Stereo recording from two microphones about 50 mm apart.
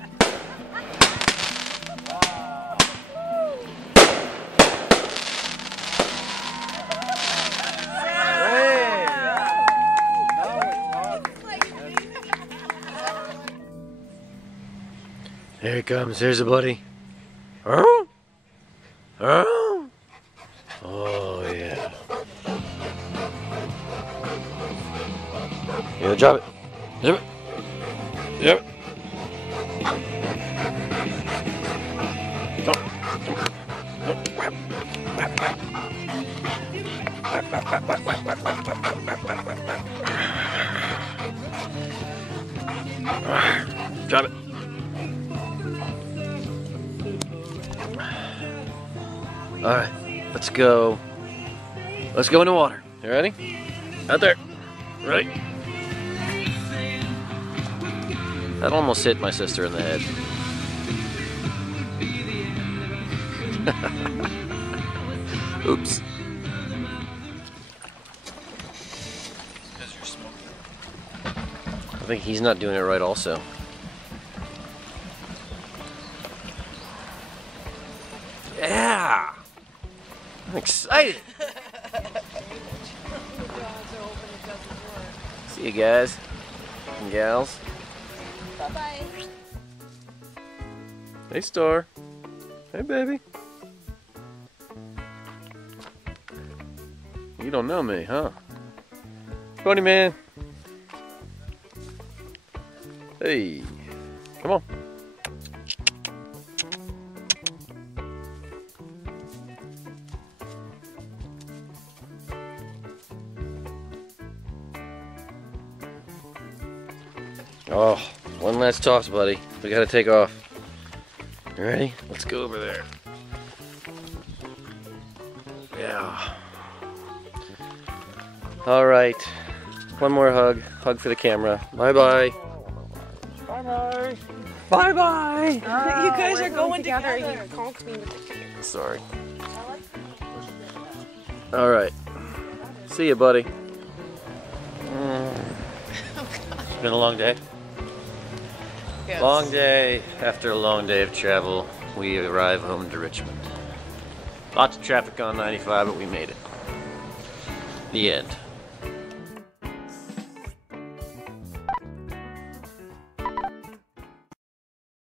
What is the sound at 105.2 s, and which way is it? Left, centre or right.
Music, right.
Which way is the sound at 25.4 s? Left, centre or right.
Centre.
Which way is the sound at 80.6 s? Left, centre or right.
Right.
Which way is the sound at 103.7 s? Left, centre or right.
Centre.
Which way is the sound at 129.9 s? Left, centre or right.
Right.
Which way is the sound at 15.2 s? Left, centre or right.
Centre.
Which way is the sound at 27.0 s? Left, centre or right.
Centre.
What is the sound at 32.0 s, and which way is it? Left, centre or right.
Music, right.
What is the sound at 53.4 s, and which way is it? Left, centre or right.
Music, centre.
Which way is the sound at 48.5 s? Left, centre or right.
Right.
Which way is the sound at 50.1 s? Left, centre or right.
Right.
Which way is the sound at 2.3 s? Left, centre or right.
Right.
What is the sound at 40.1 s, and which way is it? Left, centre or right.
Snicker, centre.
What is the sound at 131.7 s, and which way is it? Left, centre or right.
Speech, right.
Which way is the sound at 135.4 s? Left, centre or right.
Right.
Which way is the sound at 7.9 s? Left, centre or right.
Right.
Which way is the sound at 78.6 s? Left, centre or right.
Centre.